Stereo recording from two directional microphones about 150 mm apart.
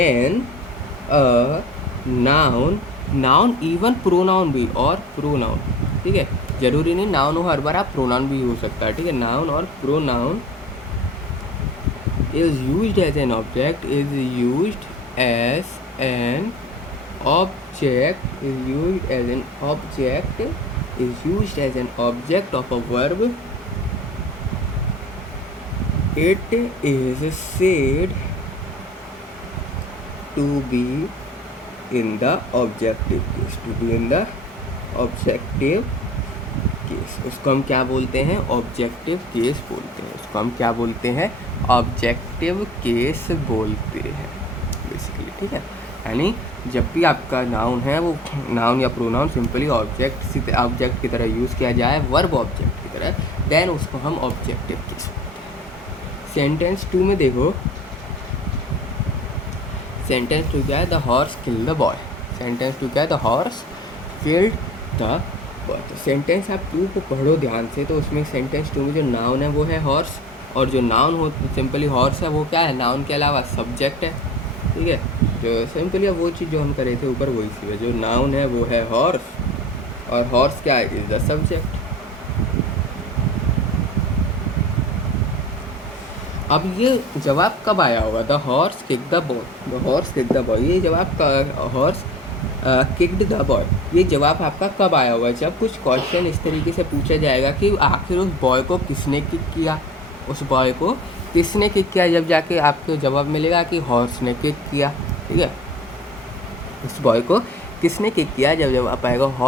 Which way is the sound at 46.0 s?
10° left (ahead or behind).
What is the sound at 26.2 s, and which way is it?
Speech, 55° left (ahead or behind).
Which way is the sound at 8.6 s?
35° left (ahead or behind).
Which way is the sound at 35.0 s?
55° left (ahead or behind).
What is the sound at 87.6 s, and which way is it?
Speech, 25° left (ahead or behind).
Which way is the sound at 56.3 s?
50° left (ahead or behind).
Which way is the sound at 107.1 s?
15° left (ahead or behind).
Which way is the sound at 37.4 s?
55° left (ahead or behind).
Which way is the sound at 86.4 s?
40° left (ahead or behind).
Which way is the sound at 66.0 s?
60° left (ahead or behind).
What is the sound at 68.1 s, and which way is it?
Speech, 65° left (ahead or behind).